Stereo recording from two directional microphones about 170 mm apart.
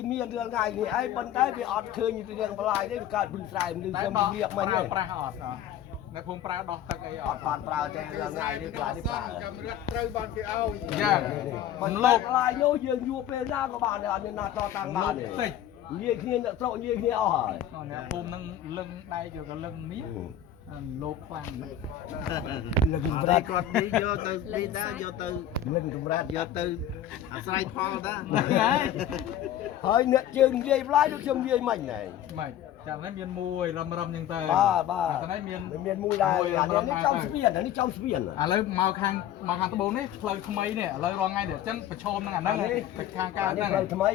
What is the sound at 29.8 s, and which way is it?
A man's voice, 25° left (ahead or behind).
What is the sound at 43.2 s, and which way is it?
Speech, 10° right (ahead or behind).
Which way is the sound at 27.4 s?
15° left (ahead or behind).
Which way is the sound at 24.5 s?
50° left (ahead or behind).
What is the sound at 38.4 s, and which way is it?
A man's voice, 25° left (ahead or behind).